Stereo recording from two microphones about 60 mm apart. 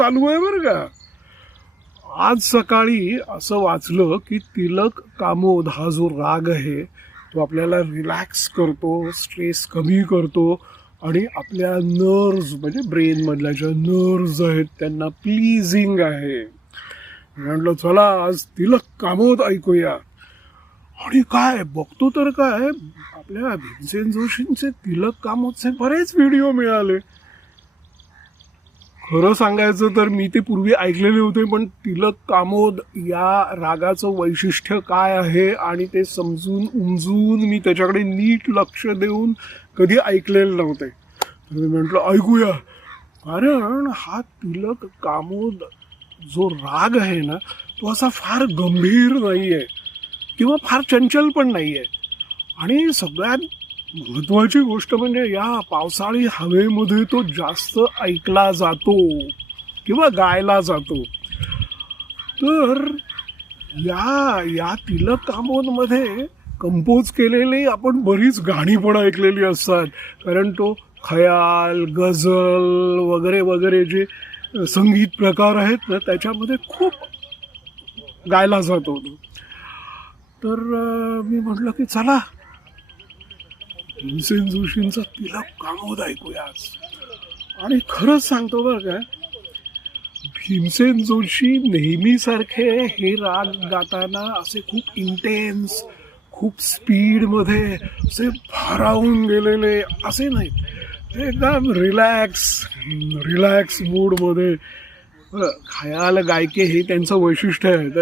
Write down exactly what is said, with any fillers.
चालू आहे बरं का. आज सकाळी असं वाचलं की तिलक कामोद हा जो राग आहे तो आपल्याला रिलॅक्स करतो, स्ट्रेस कमी करतो आणि आपल्या नर्व्ज म्हणजे ब्रेनमधल्या ज्या नर्व्ज आहेत त्यांना प्लीजिंग आहे. म्हटलं चला आज तिलक कामोद ऐकूया. आणि काय बघतो तर काय आपल्या भीमसेन जोशींचे तिलक कामोदचे बरेच व्हिडिओ मिळाले. खरं सांगायचं तर मी ते पूर्वी ऐकलेले होते, पण तिलक कामोद या रागाचं वैशिष्ट्य काय आहे आणि ते समजून उमजून मी त्याच्याकडे नीट लक्ष देऊन कधी ऐकलेलं नव्हते. तर मी म्हटलं ऐकूया, कारण हा तिलक कामोद जो राग आहे ना तो असा फार गंभीर नाही आहे किंवा फार चंचल पण नाही आहे. आणि सगळ्यात महत्त्वाची गोष्ट म्हणजे या पावसाळी हवेमध्ये तो जास्त ऐकला जातो किंवा गायला जातो. तर या या तिलक कामोदमध्ये कंपोज केलेली आपण बरीच गाणी पण ऐकलेली असतात, कारण तो खयाल, गझल वगैरे वगैरे जे संगीत प्रकार आहेत ना त्याच्यामध्ये खूप गायला जातो. तर मी म्हटलं की चला भीमसेन जोशींचा तिलक कामोद ऐकूया आज. आणि खरंच सांगतो बरं काय, भीमसेन जोशी नेहमीसारखे हे राग गाताना असे खूप इंटेन्स, खूप स्पीडमध्ये असे भारावून गेलेले असे नाहीत. ते एकदम रिलॅक्स रिलॅक्स मूडमध्ये. खयाल गायके हे त्यांचं वैशिष्ट्य आहे.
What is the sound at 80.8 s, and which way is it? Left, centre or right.
Speech, right.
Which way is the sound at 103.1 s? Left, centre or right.
Right.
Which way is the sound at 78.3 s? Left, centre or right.
Centre.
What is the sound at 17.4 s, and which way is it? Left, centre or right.
Speech, right.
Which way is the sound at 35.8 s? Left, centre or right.
Right.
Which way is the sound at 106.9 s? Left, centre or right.
Right.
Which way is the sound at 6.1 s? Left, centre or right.
Right.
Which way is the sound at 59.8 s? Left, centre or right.
Right.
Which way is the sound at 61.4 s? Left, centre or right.
Right.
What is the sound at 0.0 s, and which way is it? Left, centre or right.
Speech, right.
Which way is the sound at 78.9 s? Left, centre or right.
Right.